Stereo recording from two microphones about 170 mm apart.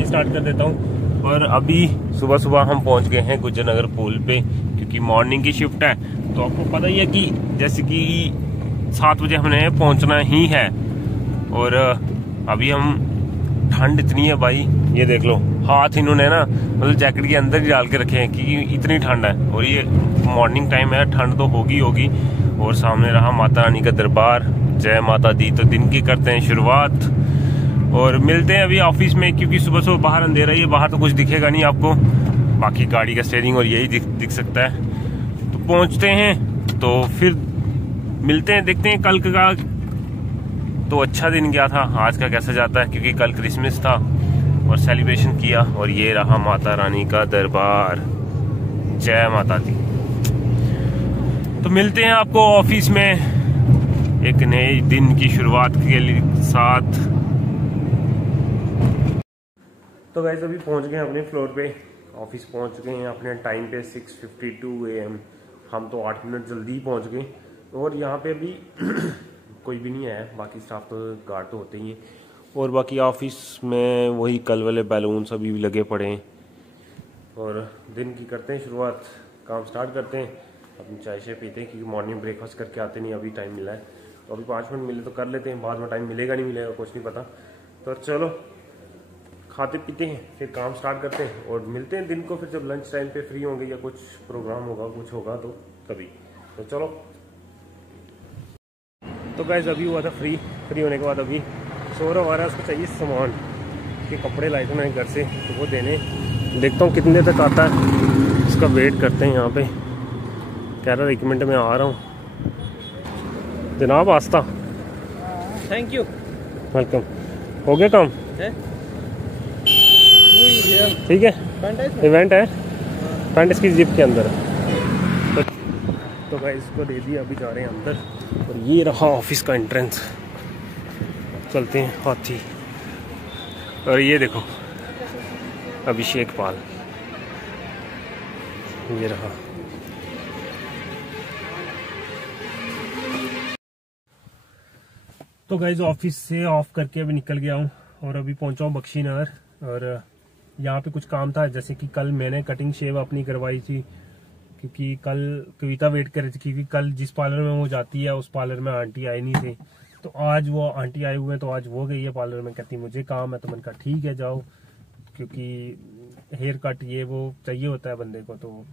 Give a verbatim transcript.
Start कर देता हूँ। और अभी सुबह सुबह हम पहुंच गए हैं गुज्जर नगर पुल पे, क्योंकि मॉर्निंग की शिफ्ट है। तो आपको पता ही है कि जैसे कि सात बजे हमने पहुंचना ही है। और अभी हम ठंड इतनी है भाई, ये देख लो हाथ इन्होंने ना मतलब जैकेट के अंदर ही डाल के रखे हैं कि इतनी ठंड है। और ये मॉर्निंग टाइम है, ठंड तो होगी होगी। और सामने रहा माता रानी का दरबार, जय माता दी। तो दिन की करते हैं शुरुआत और मिलते हैं अभी ऑफिस में, क्योंकि सुबह सुबह बाहर अंधेरा ही है, बाहर तो कुछ दिखेगा नहीं आपको, बाकी गाड़ी का स्टीयरिंग और यही दिख, दिख सकता है। तो पहुंचते हैं तो फिर मिलते हैं, देखते हैं कल का तो अच्छा दिन गया था, आज का कैसा जाता है, क्योंकि कल क्रिसमस था और सेलिब्रेशन किया। और ये रहा माता रानी का दरबार, जय माता दी। तो मिलते हैं आपको ऑफिस में एक नए दिन की शुरुआत के साथ। तो गाइस अभी पहुंच गए अपने फ्लोर पे, ऑफिस पहुंच गए हैं अपने टाइम पे six fifty to A M. हम तो आठ मिनट जल्दी ही पहुंच गए। और यहाँ पे अभी कोई भी नहीं है, बाकी स्टाफ तो गार्ड तो होते ही हैं। और बाकी ऑफिस में वही कल वाले बैलून्स अभी भी लगे पड़े हैं। और दिन की करते हैं शुरुआत, काम स्टार्ट करते हैं। अपनी चाय शाय पीते हैं, क्योंकि मॉर्निंग ब्रेकफास्ट करके आते नहीं, अभी टाइम मिला है। तो अभी पाँच मिनट मिले तो कर लेते हैं, बाद में टाइम मिलेगा नहीं मिलेगा कुछ नहीं पता। तो चलो खाते पीते हैं, फिर काम स्टार्ट करते हैं और मिलते हैं दिन को फिर जब लंच टाइम पे फ्री होंगे या कुछ प्रोग्राम होगा कुछ होगा तो तभी। तो चलो। तो गाइस अभी हुआ था फ्री, फ्री होने के बाद अभी सौरभ आ रहा है, उसको चाहिए सामान के कपड़े लाए थे मैं घर से, तो वो देने देखता हूँ कितने तक आता है, उसका वेट करते हैं। यहाँ पे कह रहा एक मिनट में आ रहा हूँ। जनाब आस्था, थैंक यू, वेलकम। हो गया काम है? ठीक है, इवेंट है, पैंट इसकी जिप के अंदर है। तो, तो भाई इसको दे दिया, अभी जा रहे हैं अंदर। और ये रहा ऑफिस का एंट्रेंस, चलते हैं हाथी। और ये देखो अभिषेक पाल, ये रहा। तो गाइज ऑफिस से ऑफ करके अभी निकल गया हूँ और अभी पहुंचा हूँ बख्शी नगर। और यहाँ पे कुछ काम था, जैसे कि कल मैंने कटिंग शेव अपनी करवाई थी, क्योंकि कल कविता वेट कर रही थी, क्योंकि कल जिस पार्लर में वो जाती है उस पार्लर में आंटी आई नहीं थी। तो आज वो आंटी आए हुए हैं, तो आज वो गई है पार्लर में, कहती मुझे काम है। तो मैंने कहा ठीक है जाओ, क्योंकि हेयर कट ये वो चाहिए होता है बंदे को। तो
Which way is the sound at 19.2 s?
5° left (ahead or behind).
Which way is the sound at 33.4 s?
20° right (ahead or behind).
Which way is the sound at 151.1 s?
15° right (ahead or behind).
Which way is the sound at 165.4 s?
20° right (ahead or behind).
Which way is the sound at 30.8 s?
20° right (ahead or behind).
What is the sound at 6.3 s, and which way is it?
Speech, 35° right (ahead or behind).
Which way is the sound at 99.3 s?
20° right (ahead or behind).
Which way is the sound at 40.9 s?
15° right (ahead or behind).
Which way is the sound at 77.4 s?
25° right (ahead or behind).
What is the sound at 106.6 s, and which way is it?
Speech, 15° left (ahead or behind).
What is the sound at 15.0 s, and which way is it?
Speech, 65° right (ahead or behind).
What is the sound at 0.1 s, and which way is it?
Speech, 35° right (ahead or behind).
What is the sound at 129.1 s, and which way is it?
Speech, 15° right (ahead or behind).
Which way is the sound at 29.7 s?
15° left (ahead or behind).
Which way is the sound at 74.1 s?
20° left (ahead or behind).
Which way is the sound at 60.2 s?
15° right (ahead or behind).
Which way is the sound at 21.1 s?
5° right (ahead or behind).